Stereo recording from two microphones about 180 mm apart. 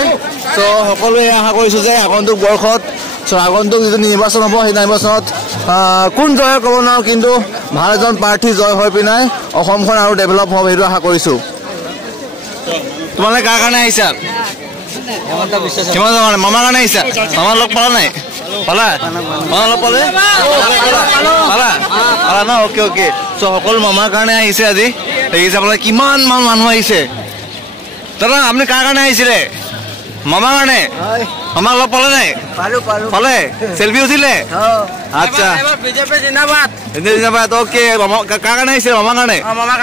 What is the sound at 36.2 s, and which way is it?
A man's voice, 10° right (ahead or behind).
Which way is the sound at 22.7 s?
20° right (ahead or behind).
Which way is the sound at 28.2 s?
15° right (ahead or behind).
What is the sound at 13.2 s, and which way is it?
A man's voice, 10° right (ahead or behind).